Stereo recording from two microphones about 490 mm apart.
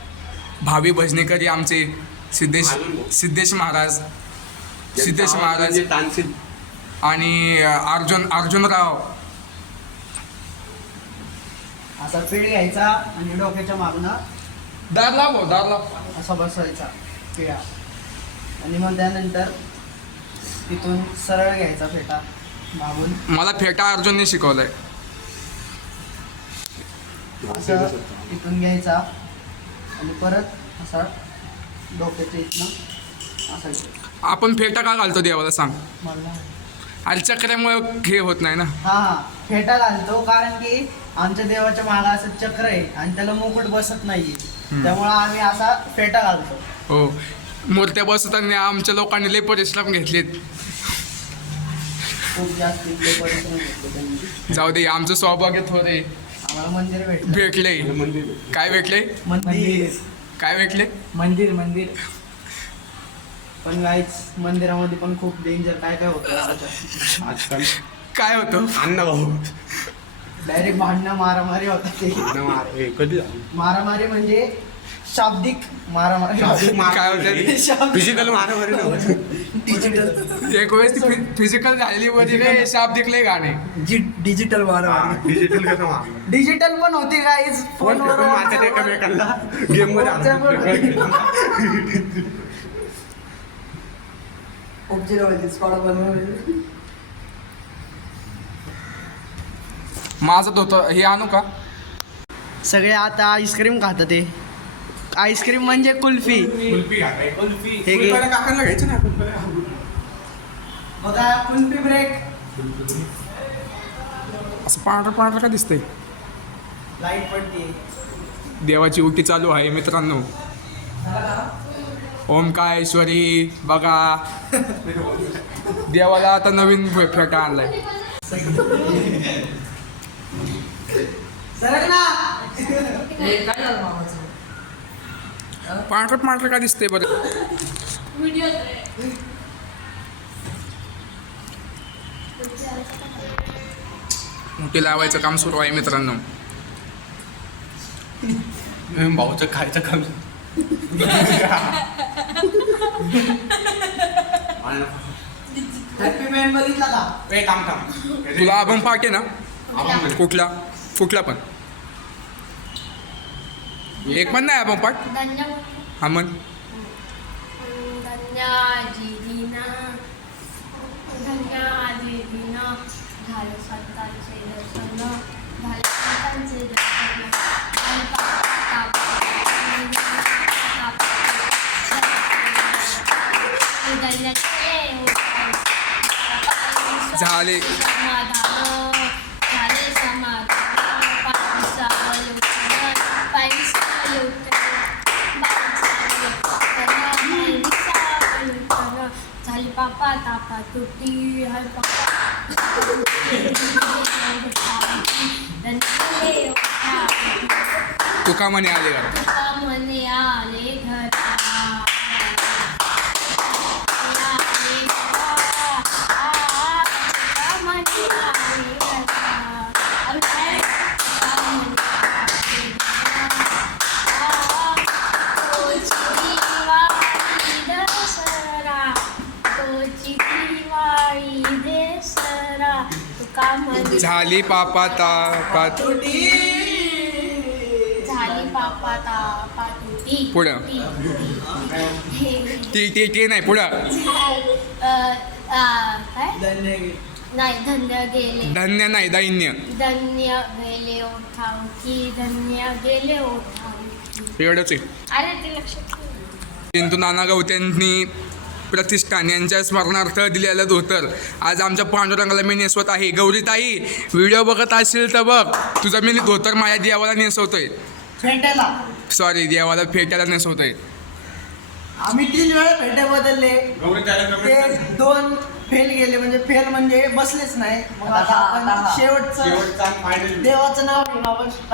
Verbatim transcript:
भावी भजनेकरी आमचे सिद्धेश सिद्धेश महाराज सिद्धेश महाराज आणि अर्जुन अर्जुनराव असा पेड घ्यायचा आणि डोक्याच्या मागून दार लाव दार लाव असा बसवायचा पेढा आणि मग त्यानंतर तिथून सरळ घ्यायचा फेटा मागून. मला फेटा अर्जुनने शिकवलाय. असं तिथून घ्यायचा आणि परत असा डोक्याच्या इथनं असा. आपण फेटा का घालतो देवाला सांग. अरे चक्रामुळे हे होत नाही ना. हा हा फेटा घालतो कारण की आमच्या देवाच्या मागा असं चक्र आहे आणि त्याला मुकुट बसत नाहीये, त्यामुळे आम्ही असा फेटा घालतो. हो, मूर्त्या बसवताना आमच्या लोकांनी लय परिश्रम घेतलेत. खूप जास्त परिश्रम घेतले. जाऊ दे, आमचं सौभाग्य थोडे आम्हाला मंदिर भेटले. काय भेटले? मंदिर. काय भेटले? मंदिर. मंदिर पण गाईच मंदिरामध्ये पण खूप डेंजर काय काय होतं आजकाल. काय होतं? अन्न भाऊ डायरेक्ट भांडणं मारामारी होतात. ते कधी मारामारी म्हणजे शाब्दिक मारामारी. काय होतं? फिजिकल मारामारी नव्हतं, डिजिटल. एक वेळेस फिजिकल झालेली म्हणजे शाब्दिक लय गाणे. डिजिटल मारामारी. डिजिटल कसं मार डिजिटल पण होती गाईज. फोनवर मारतात एकमेकांना गेम मध्ये. माझं होतं हे आणू का? सगळे आता आईस्क्रीम खातात. ते आईस्क्रीम म्हणजे कुल्फी. हे काकांना घ्यायचं ना. बघा कुल्फी ब्रेक. असं पांढरं पांढरं का दिसतंय? लाईट पडते. देवाची उटी चालू आहे मित्रांनो. ओमकारेश्वरी बघा. देवाला आता नवीन फेटा आणलाय. पांढरं पांढरं का दिसतंय बरं? मोठी लावायचं काम सुरू आहे मित्रांनो. भाऊचं खायचं काम. हॅपी मॅन बघितला का? ए काम काम तुला अभंग पाठ आहे ना? कुठला कुठला पण? एक पण नाही अभंग पाठ? हा म्हण. झाले झाली पापा तापा तुटी हर तुका म्हणे आले तुका म्हणे आले घरा. झाली पापा तापा तुटी झाली पापा तापा तुटी. पुढं टी टी टी नाही पुढं. नाही धन्य गेले. धन्य नाही दैन्य. धन्य गेले ओठावकी. धन्य गेले ओठावकी. एवढंच आहे. अरे ते लक्षात. चिंतू नाना गवत्यांनी प्रतिष्ठान यांच्या स्मरणार्थ दिलेलं धोतर आज आमच्या पांडुरंगाला मी नेसवत आहे. गौरीताई व्हिडिओ बघत असशील तर बघ, तुझा मी धोतर माझ्या देवाला नेसवतोय. फेट्याला सॉरी देवाला फेट्याला नेसवतोय. आम्ही तीन वेळा फेटे बदलले. ते दोन फेल गेले म्हणजे फेल म्हणजे बसलेच नाही. मग आता शेवटचं देवाचं नाव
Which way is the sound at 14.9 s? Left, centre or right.
Right.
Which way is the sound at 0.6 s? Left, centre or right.
Right.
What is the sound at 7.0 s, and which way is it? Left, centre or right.
Speech, right.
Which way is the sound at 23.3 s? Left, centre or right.
Right.